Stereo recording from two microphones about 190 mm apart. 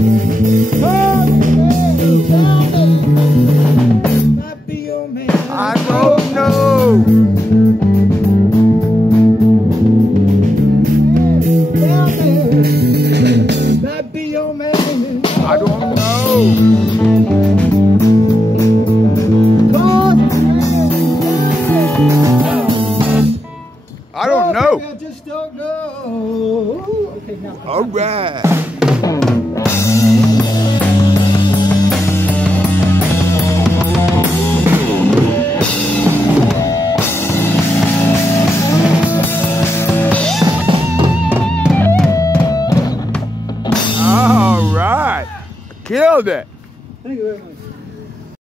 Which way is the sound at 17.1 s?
5° left (ahead or behind).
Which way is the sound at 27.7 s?
35° right (ahead or behind).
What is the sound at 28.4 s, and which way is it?
Drum, 10° right (ahead or behind).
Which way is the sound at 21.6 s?
5° left (ahead or behind).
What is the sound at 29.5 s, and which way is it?
Music, 15° left (ahead or behind).